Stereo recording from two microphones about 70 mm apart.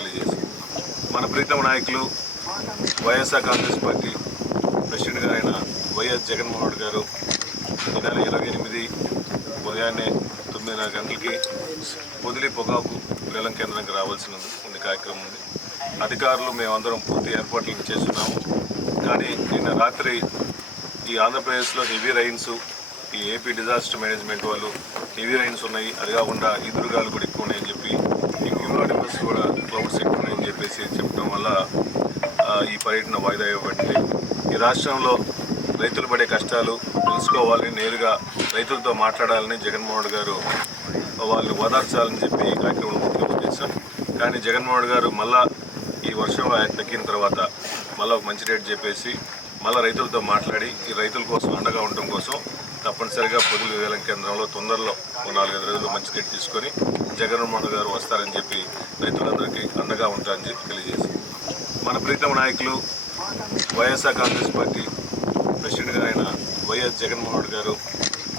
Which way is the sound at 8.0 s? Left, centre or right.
Centre.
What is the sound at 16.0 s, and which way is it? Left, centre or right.
Speech, centre.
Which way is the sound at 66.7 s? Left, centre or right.
Centre.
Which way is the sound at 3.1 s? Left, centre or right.
Centre.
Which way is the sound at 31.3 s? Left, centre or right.
Centre.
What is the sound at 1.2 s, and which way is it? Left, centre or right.
Speech, centre.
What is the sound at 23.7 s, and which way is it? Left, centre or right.
Speech, centre.